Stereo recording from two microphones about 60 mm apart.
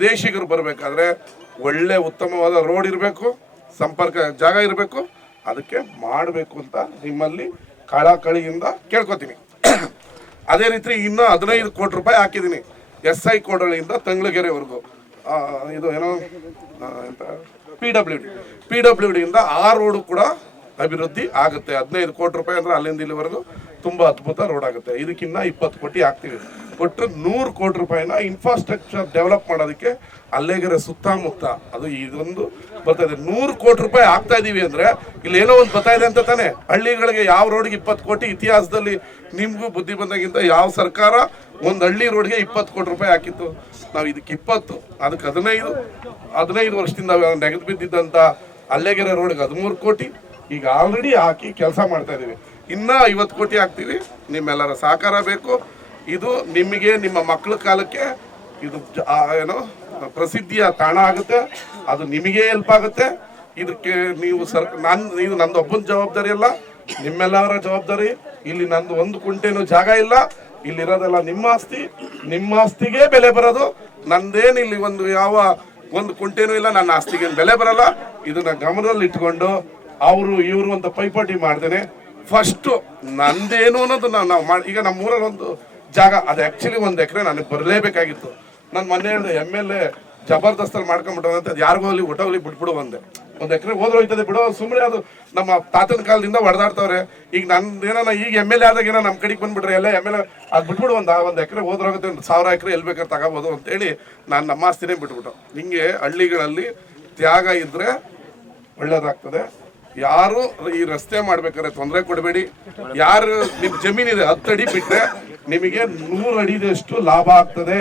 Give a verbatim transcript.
ದೇಶಿಗರು ಬರಬೇಕಾದ್ರೆ ಒಳ್ಳೆ ಉತ್ತಮವಾದ ರೋಡ್ ಇರಬೇಕು, ಸಂಪರ್ಕ ಜಾಗ ಇರಬೇಕು, ಅದಕ್ಕೆ ಮಾಡಬೇಕು ಅಂತ ನಿಮ್ಮಲ್ಲಿ ಕಳಕಳಿಯಿಂದ ಕೇಳ್ಕೊತೀನಿ. ಅದೇ ರೀತಿ ಇನ್ನೂ ಹದಿನೈದು ಕೋಟಿ ರೂಪಾಯಿ ಹಾಕಿದ್ದೀನಿ ಎಸ್ ಐ ಕೋಡಳಿಯಿಂದ ತಂಗ್ಳಗೆರೆವರೆಗೂ. ಇದು ಏನೋ ಎಂತ P W D P W ಡಿಯಿಂದ ಆ ರೋಡು ಕೂಡ ಅಭಿವೃದ್ಧಿ ಆಗುತ್ತೆ. ಹದಿನೈದು ಕೋಟಿ ರೂಪಾಯಿ ಅಂದರೆ ಅಲ್ಲಿಂದ ಇಲ್ಲಿವರೆಗೂ ತುಂಬ ಅದ್ಭುತ ರೋಡ್ ಆಗುತ್ತೆ. ಇದಕ್ಕಿಂತ ಇಪ್ಪತ್ತು ಕೋಟಿ ಹಾಕ್ತೀವಿ. ಒಟ್ಟು ನೂರು ಕೋಟಿ ರೂಪಾಯಿನ ಇನ್ಫ್ರಾಸ್ಟ್ರಕ್ಚರ್ ಡೆವಲಪ್ ಮಾಡೋದಕ್ಕೆ ಅಲ್ಲೇಗೆರೆ ಸುತ್ತಮುತ್ತ ಅದು ಇದೊಂದು ಬರ್ತಾ ಇದೆ. ನೂರು ಕೋಟಿ ರೂಪಾಯಿ ಹಾಕ್ತಾ ಇದೀವಿ ಅಂದರೆ ಇಲ್ಲಿ ಏನೋ ಒಂದು ಬರ್ತಾ ಇದೆ ಅಂತ ತಾನೆ. ಹಳ್ಳಿಗಳಿಗೆ ಯಾವ ರೋಡ್ಗೆ ಇಪ್ಪತ್ತು ಕೋಟಿ ಇತಿಹಾಸದಲ್ಲಿ ನಿಮಗೂ ಬುದ್ಧಿ ಬಂದಾಗಿಂತ ಯಾವ ಸರ್ಕಾರ ಒಂದು ಹಳ್ಳಿ ರೋಡ್ಗೆ ಇಪ್ಪತ್ತು ಕೋಟಿ ರೂಪಾಯಿ ಹಾಕಿತ್ತು? ನಾವು ಇದಕ್ಕೆ ಇಪ್ಪತ್ತು, ಅದಕ್ಕೆ ಹದಿನೈದು ಹದಿನೈದು ವರ್ಷದಿಂದ ನೆಗೆದು ಬಿದ್ದಿದ್ದಂಥ ಅಲ್ಲೇಗೆರೆ ರೋಡ್ಗೆ ಹದಿಮೂರು ಕೋಟಿ ಈಗ ಆಲ್ರೆಡಿ ಹಾಕಿ ಕೆಲಸ ಮಾಡ್ತಾ ಇದ್ದೀವಿ. ಇನ್ನೂ ಐವತ್ತು ಕೋಟಿ ಹಾಕ್ತೀವಿ. ನಿಮ್ಮೆಲ್ಲರ ಸಹಕಾರ ಬೇಕು. ಇದು ನಿಮಗೆ ನಿಮ್ಮ ಮಕ್ಕಳ ಕಾಲಕ್ಕೆ ಇದು ಏನೋ ಪ್ರಸಿದ್ಧಿಯ ತಾಣ ಆಗುತ್ತೆ. ಅದು ನಿಮಗೆ ಹೆಲ್ಪ್ ಆಗುತ್ತೆ. ಇದಕ್ಕೆ ನೀವು ಸರ್ ನಾನು ನೀವು ನಂದು ಒಬ್ಬನ ಜವಾಬ್ದಾರಿ ಅಲ್ಲ, ನಿಮ್ಮೆಲ್ಲರ ಜವಾಬ್ದಾರಿ. ಇಲ್ಲಿ ನಂದು ಒಂದು ಕುಂಟೆನೂ ಜಾಗ ಇಲ್ಲ. ಇಲ್ಲಿರೋದೆಲ್ಲ ನಿಮ್ಮ ಆಸ್ತಿ. ನಿಮ್ಮ ಆಸ್ತಿಗೆ ಬೆಲೆ ಬರೋದು. ನಂದೇನು ಇಲ್ಲಿ ಒಂದು ಯಾವ ಒಂದು ಕುಂಟೆನೂ ಇಲ್ಲ. ನನ್ನ ಆಸ್ತಿಗೆ ಬೆಲೆ ಬರಲ್ಲ. ಇದನ್ನ ಗಮನದಲ್ಲಿ ಇಟ್ಕೊಂಡು ಅವರು ಇವರು ಅಂತ ಪೈಪೋಟಿ ಮಾಡ್ದೇನೆ ಫಸ್ಟು ನಂದೇನು ಅನ್ನೋದು ನಾವು ನಾವು ಮಾಡಿ. ಈಗ ನಮ್ಮ ಊರಲ್ಲಿ ಒಂದು ಜಾಗ ಅದು ಆ್ಯಕ್ಚುಲಿ ಒಂದು ಎಕರೆ ನನಗೆ ಬರಲೇಬೇಕಾಗಿತ್ತು. ನನ್ನ ಮನೆ ಹೇಳಿದೆ ಎಮ್ ಎಲ್ ಎ ಜಬರ್ದಸ್ತಲ್ಲಿ ಮಾಡ್ಕೊಂಬಿಟ್ಟವಂತೆ. ಅದು ಯಾರಿಗೂ ಅಲ್ಲಿ ಒಟ್ಟೋಗ್ಲಿ ಬಿಟ್ಬಿಡು ಒಂದೆ ಒಂದು ಎಕರೆ ಹೋದ್ರೆ ಹೋಯ್ತದೆ ಬಿಡು. ಸುಮ್ಮನೆ ಅದು ನಮ್ಮ ತಾತನ ಕಾಲದಿಂದ ಹೊಡೆದಾಡ್ತವ್ರೆ. ಈಗ ನನ್ನ ಏನೋ ಈಗ ಎಮ್ ಎಲ್ ಎ ಆದಾಗ ಏನೋ ನಮ್ಮ ಕಡೆಗೆ ಬಂದುಬಿಟ್ರೆ ಎಲ್ಲ ಎಮ್ ಎಲ್ ಎ ಅದು ಬಿಟ್ಬಿಡು. ಒಂದು ಒಂದು ಎಕರೆ ಹೋದ್ರೋಗುತ್ತೆ, ಒಂದು ಸಾವಿರ ಎಕರೆ ಎಲ್ಲಿ ಬೇಕಾದ್ರೆ ತಗೋಬೋದು ಅಂತೇಳಿ ನಾನು ನಮ್ಮ ಆಸ್ತಿನೇ ಬಿಟ್ಬಿಟ್ಟು. ಹಿಂಗೆ ಹಳ್ಳಿಗಳಲ್ಲಿ ತ್ಯಾಗ ಇದ್ದರೆ ಒಳ್ಳೇದಾಗ್ತದೆ. ಯಾರು ಈ ರಸ್ತೆ ಮಾಡ್ಬೇಕಾದ್ರೆ ತೊಂದರೆ ಕೊಡಬೇಡಿ. ಯಾರು ನಿಮ್ಮ ಜಮೀನಿದೆ ಹತ್ತು ಅಡಿ ಬಿಟ್ಟರೆ ನಿಮಗೆ ನೂರು ಅಡಿದಷ್ಟು ಲಾಭ ಆಗ್ತದೆ.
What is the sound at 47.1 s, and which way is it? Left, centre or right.
A man's voice, centre.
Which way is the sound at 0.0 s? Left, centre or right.
Centre.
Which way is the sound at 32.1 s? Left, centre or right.
Centre.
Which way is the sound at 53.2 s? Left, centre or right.
Centre.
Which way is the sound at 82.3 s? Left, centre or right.
Centre.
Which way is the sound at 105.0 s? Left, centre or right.
Left.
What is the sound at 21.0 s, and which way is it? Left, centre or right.
A man's voice, centre.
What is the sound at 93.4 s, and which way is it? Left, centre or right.
A man's voice, centre.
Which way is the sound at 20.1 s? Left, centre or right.
Centre.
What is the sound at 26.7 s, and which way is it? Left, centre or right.
A man's voice, centre.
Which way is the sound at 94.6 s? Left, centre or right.
Centre.